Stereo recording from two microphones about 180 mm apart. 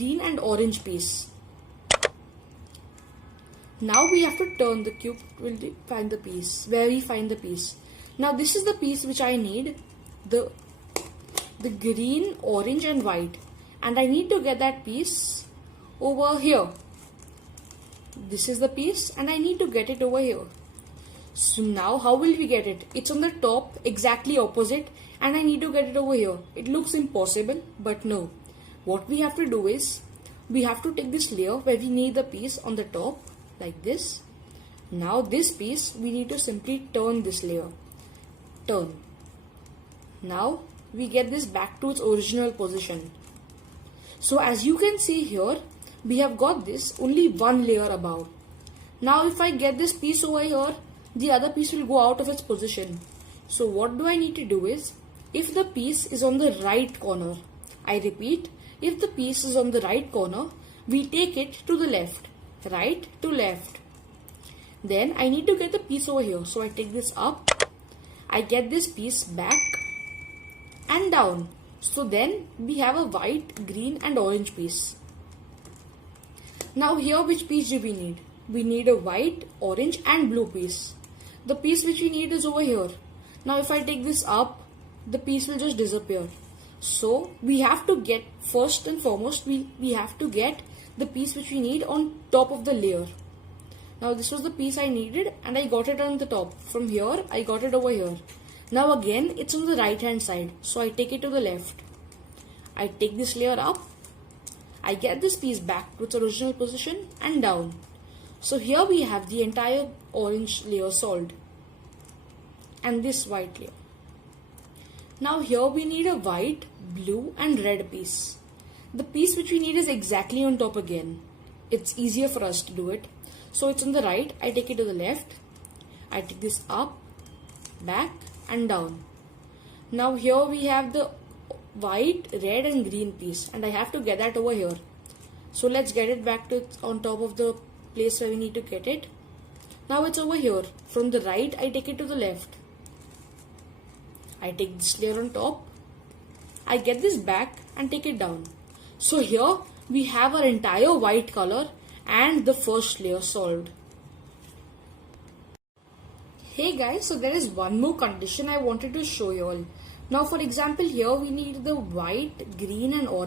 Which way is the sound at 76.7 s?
20° right (ahead or behind).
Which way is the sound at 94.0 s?
25° right (ahead or behind).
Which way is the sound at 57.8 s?
25° right (ahead or behind).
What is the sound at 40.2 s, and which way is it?
A woman's voice, 20° right (ahead or behind).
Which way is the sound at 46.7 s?
20° right (ahead or behind).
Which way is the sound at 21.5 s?
25° right (ahead or behind).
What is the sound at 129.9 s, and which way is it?
A woman's voice, 20° right (ahead or behind).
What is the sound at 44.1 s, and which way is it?
A woman's voice, 20° right (ahead or behind).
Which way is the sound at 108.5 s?
25° right (ahead or behind).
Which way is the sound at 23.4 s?
20° right (ahead or behind).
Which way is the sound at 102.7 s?
25° right (ahead or behind).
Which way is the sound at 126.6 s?
25° right (ahead or behind).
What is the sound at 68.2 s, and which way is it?
A woman's voice, 25° right (ahead or behind).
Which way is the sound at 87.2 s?
25° right (ahead or behind).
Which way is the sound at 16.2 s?
20° right (ahead or behind).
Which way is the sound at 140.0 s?
25° right (ahead or behind).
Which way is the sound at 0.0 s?
20° right (ahead or behind).